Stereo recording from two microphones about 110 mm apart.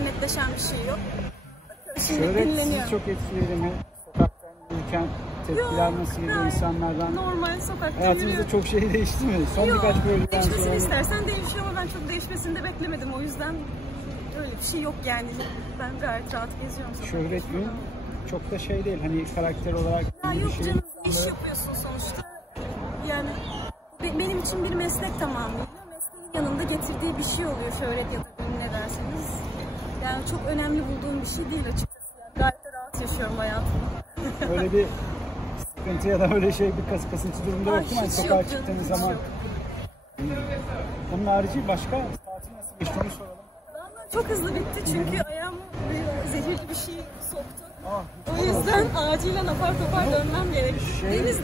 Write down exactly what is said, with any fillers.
Netleşen bir şey yok. Şimdi dinleniyorum. Çok etkiledi mi? Sokaktan yürürken tepkiler nasıldı insanlardan? Normal sokakta hayatınızda yürüyorum. Çok şey değişti mi? Son yok, birkaç bölümden değişmesini sonra... istersen değişir ama ben çok değişmesini de beklemedim. O yüzden öyle bir şey yok yani. Ben gayet rahat geziyorum. Şöhret mi? Çok da şey değil. Hani karakter olarak... Ya yok şey canım, iş yapıyorsun sonuçta. Yani benim için bir meslek tamamıyla. Mesleğin yanında getirdiği bir şey oluyor şöhret ya da ne derseniz. Yani çok önemli bulduğum bir şey değil açıkçası. Yani gayet de rahat yaşıyorum hayatımı. Öyle bir sıkıntı ya da öyle şey bir kas kasıntı durumda yok değil mi? Sokağa çıktığınız zaman. Onun harici başka tatil nasıl geçtiğini soralım. Çok hızlı bitti çünkü ayağımı zehirli bir şey soktu. Ah, o yüzden acilen apar topar dönmem gerek. Şey...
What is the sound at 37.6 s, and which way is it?
Speech, 30° left (ahead or behind).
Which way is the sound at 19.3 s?
85° left.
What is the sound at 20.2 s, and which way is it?
Speech, 30° left (ahead or behind).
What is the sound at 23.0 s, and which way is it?
Speech, 25° left (ahead or behind).